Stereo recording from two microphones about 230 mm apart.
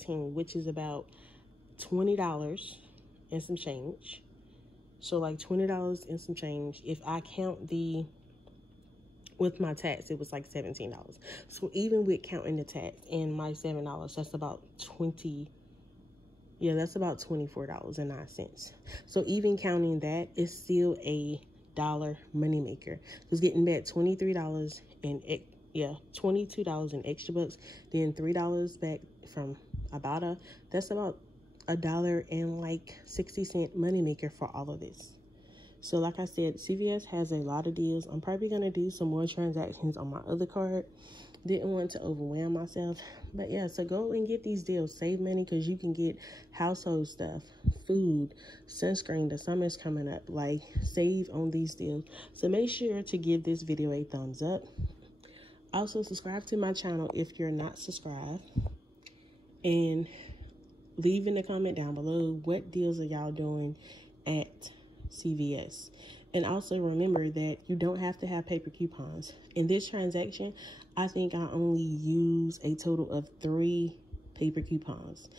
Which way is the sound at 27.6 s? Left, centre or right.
Centre.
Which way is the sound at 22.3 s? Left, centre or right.
Centre.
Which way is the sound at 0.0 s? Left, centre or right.
Centre.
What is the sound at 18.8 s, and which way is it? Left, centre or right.
A woman's voice, centre.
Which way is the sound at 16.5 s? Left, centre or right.
Centre.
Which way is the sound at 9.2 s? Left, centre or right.
Centre.